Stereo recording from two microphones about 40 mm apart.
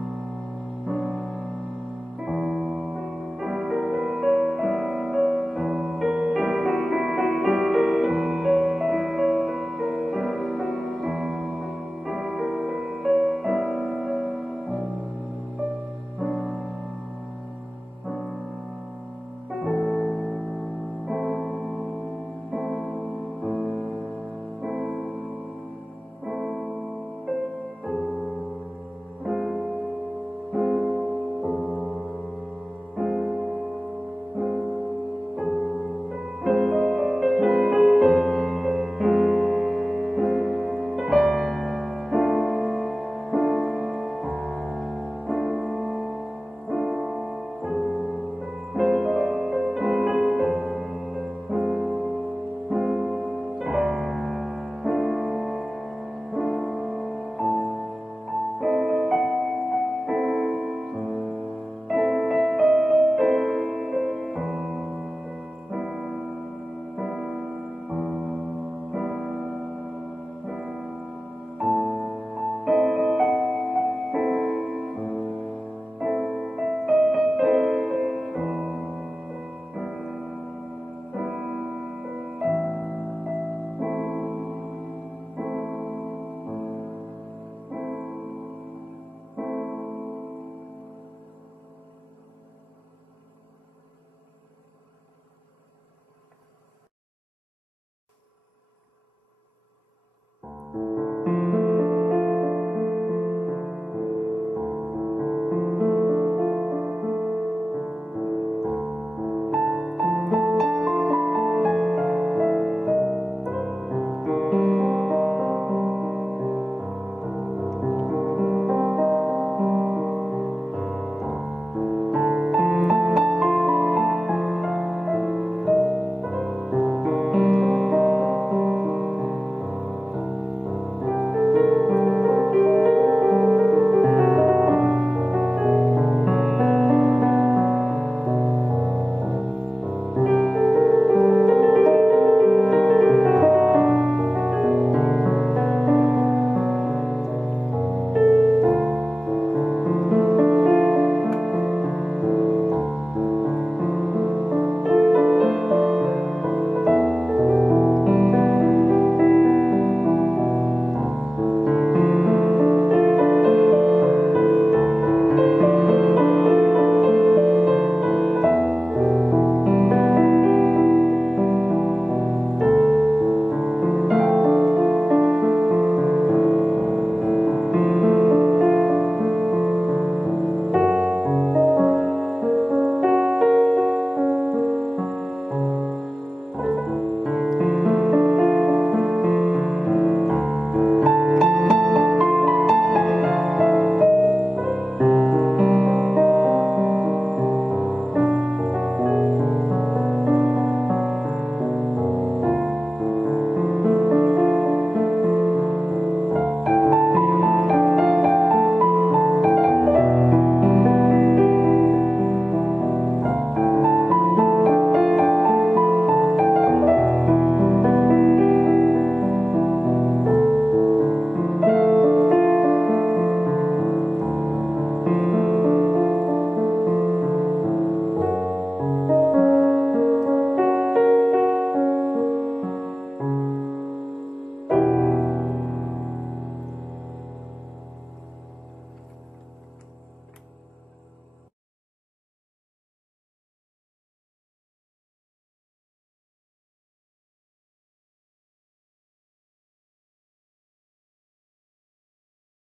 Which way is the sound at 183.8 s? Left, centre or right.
Centre.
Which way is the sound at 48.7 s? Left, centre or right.
Centre.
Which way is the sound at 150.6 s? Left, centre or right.
Centre.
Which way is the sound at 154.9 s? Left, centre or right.
Centre.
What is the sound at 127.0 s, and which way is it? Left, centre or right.
Music, centre.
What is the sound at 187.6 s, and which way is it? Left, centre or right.
Music, centre.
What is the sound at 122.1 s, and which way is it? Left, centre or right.
Music, centre.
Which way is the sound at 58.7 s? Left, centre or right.
Centre.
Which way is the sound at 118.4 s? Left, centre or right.
Centre.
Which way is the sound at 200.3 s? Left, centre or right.
Right.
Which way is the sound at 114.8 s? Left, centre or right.
Centre.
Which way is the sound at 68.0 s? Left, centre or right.
Centre.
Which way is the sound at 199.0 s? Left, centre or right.
Centre.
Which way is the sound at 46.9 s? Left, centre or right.
Centre.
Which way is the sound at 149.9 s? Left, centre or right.
Centre.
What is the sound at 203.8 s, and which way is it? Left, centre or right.
Music, centre.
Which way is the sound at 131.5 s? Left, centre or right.
Centre.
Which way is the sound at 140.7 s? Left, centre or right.
Centre.